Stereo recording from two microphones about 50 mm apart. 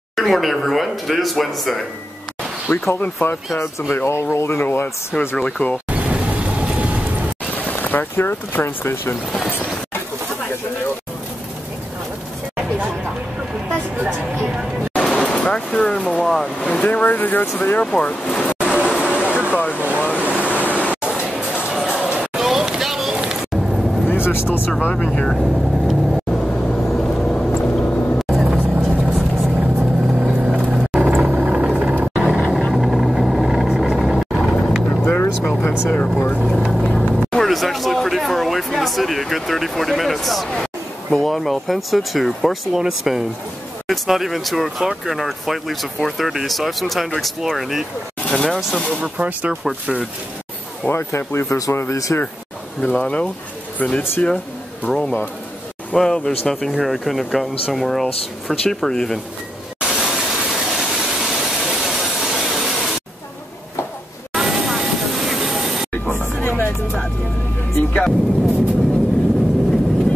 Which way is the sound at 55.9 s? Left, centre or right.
Centre.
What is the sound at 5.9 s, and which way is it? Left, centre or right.
Vehicle, right.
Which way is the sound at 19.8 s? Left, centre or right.
Right.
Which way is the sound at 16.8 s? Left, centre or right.
Left.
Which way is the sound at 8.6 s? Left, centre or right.
Left.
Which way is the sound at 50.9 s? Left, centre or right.
Left.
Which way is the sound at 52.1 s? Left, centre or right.
Left.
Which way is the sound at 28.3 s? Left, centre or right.
Centre.